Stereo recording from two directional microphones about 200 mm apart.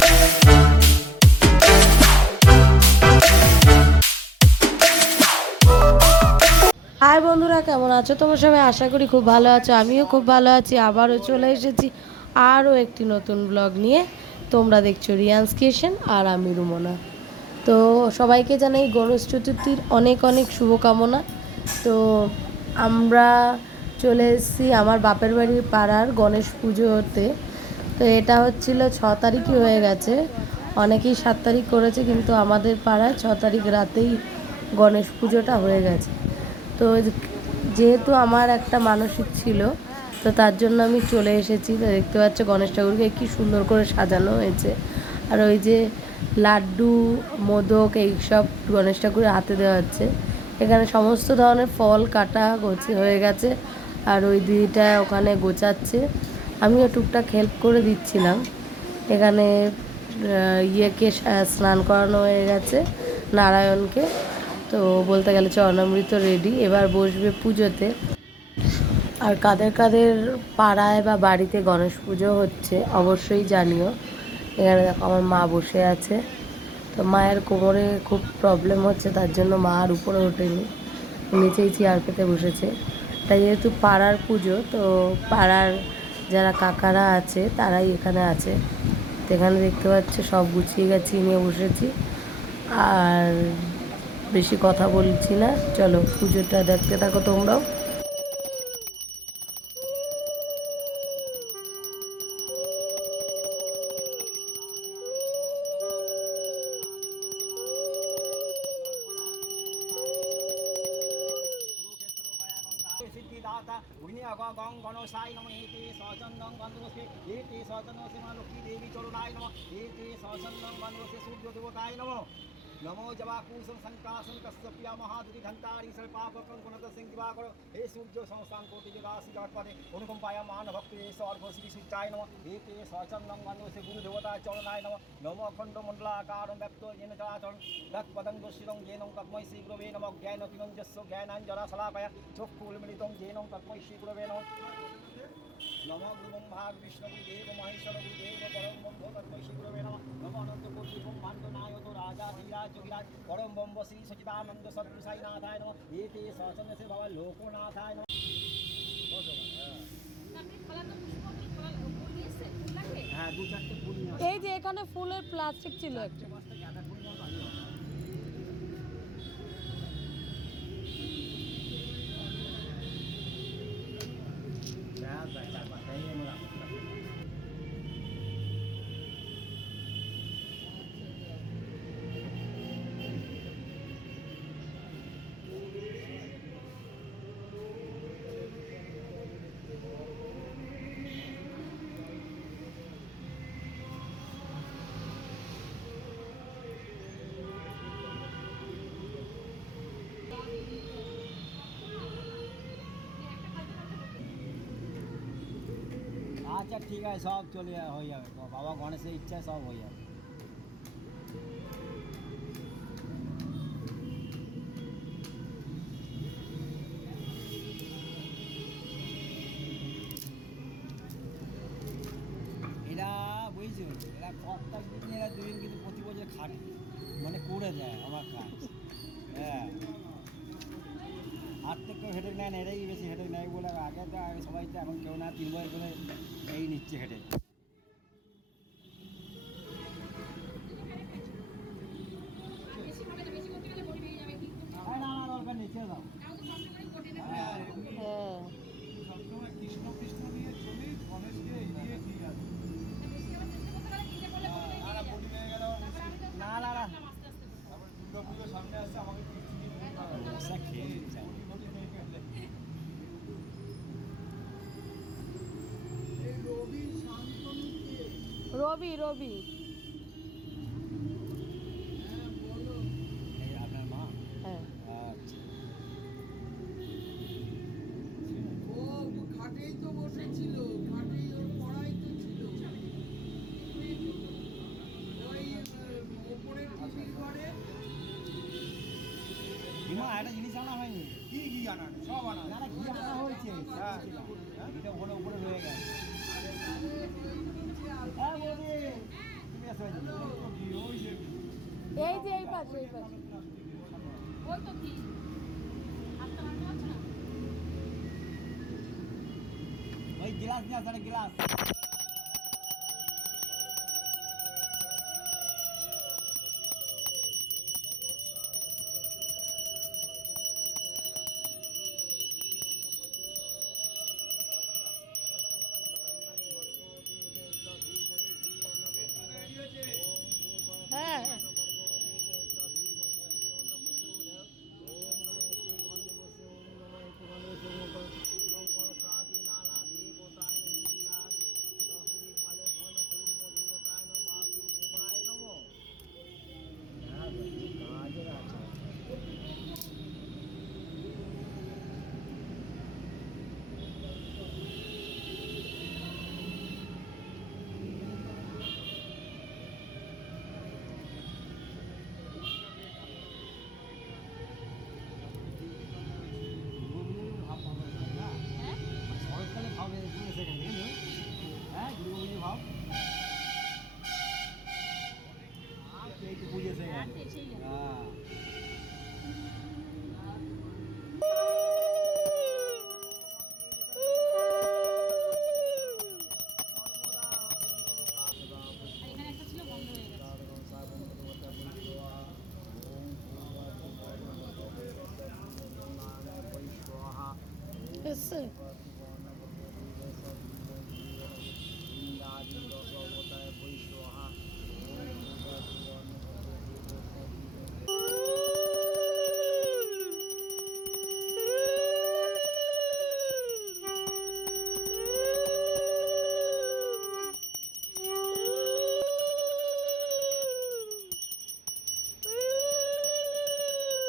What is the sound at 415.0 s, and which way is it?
Howl, 5° right (ahead or behind).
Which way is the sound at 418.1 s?
5° left (ahead or behind).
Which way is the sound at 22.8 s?
10° right (ahead or behind).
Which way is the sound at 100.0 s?
10° left (ahead or behind).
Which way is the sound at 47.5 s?
5° right (ahead or behind).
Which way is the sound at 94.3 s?
10° right (ahead or behind).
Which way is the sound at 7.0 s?
15° right (ahead or behind).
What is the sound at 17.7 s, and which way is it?
Speech, 20° right (ahead or behind).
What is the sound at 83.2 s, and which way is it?
Speech, 15° right (ahead or behind).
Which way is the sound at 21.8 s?
20° right (ahead or behind).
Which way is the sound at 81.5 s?
5° right (ahead or behind).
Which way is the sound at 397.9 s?
10° right (ahead or behind).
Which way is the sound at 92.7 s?
10° right (ahead or behind).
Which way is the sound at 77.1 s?
5° right (ahead or behind).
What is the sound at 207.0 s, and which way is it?
Speech, 25° right (ahead or behind).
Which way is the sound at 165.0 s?
25° left (ahead or behind).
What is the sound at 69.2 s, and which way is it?
Speech, centre (ahead or behind).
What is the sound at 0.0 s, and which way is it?
Music, centre (ahead or behind).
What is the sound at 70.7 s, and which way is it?
Speech, centre (ahead or behind).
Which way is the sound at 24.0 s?
10° right (ahead or behind).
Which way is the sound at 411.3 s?
5° left (ahead or behind).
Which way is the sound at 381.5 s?
5° left (ahead or behind).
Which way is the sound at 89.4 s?
10° right (ahead or behind).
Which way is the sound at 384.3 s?
10° left (ahead or behind).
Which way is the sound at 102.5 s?
10° left (ahead or behind).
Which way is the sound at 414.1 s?
5° left (ahead or behind).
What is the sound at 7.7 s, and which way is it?
A woman's voice, 30° right (ahead or behind).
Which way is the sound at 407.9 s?
5° left (ahead or behind).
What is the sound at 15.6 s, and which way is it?
Speech, 35° right (ahead or behind).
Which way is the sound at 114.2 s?
5° right (ahead or behind).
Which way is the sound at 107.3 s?
5° left (ahead or behind).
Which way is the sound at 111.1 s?
30° left (ahead or behind).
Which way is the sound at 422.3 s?
5° left (ahead or behind).